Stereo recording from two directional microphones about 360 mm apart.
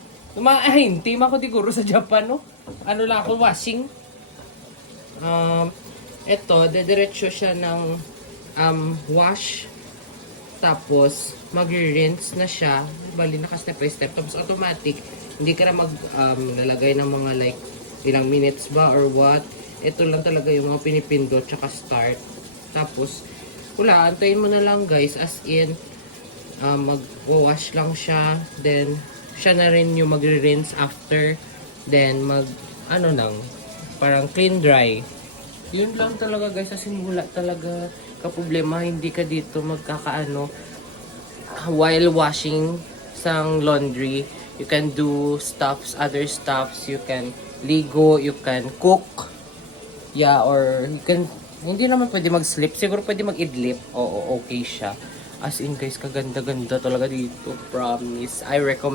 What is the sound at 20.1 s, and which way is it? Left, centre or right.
Speech, left.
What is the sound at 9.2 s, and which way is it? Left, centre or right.
Speech, left.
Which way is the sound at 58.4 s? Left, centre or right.
Centre.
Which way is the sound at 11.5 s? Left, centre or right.
Left.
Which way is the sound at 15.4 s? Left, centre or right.
Left.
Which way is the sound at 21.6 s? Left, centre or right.
Left.